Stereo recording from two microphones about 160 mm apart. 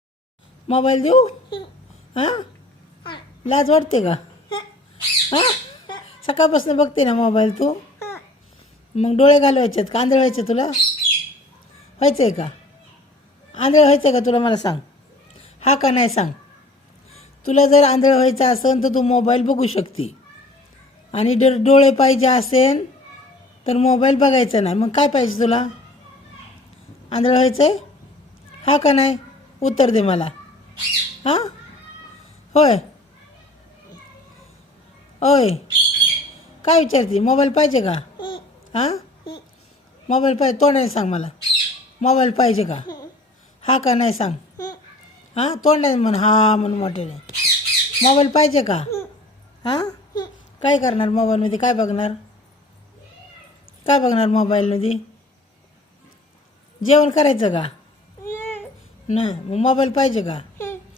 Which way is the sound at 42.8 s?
25° left (ahead or behind).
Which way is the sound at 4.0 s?
35° left (ahead or behind).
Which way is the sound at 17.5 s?
40° left (ahead or behind).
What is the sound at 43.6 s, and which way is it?
Speech, 40° left (ahead or behind).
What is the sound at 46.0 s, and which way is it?
Speech, 40° left (ahead or behind).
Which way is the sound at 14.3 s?
25° left (ahead or behind).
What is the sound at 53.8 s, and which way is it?
Speech, 35° left (ahead or behind).